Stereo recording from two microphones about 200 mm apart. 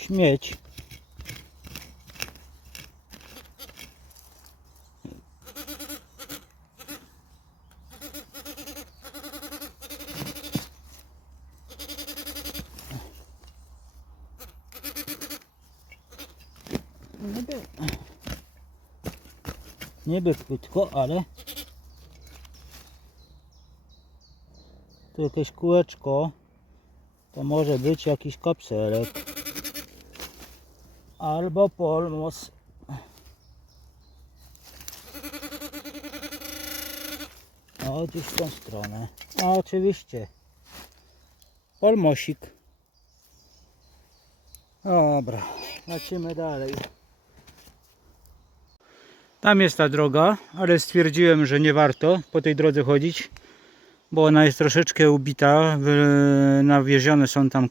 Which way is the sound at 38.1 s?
15° left (ahead or behind).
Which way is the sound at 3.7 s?
Centre (ahead or behind).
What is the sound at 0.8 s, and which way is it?
Scissors, centre (ahead or behind).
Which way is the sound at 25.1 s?
25° left (ahead or behind).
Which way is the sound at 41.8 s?
40° left (ahead or behind).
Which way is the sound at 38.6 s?
30° left (ahead or behind).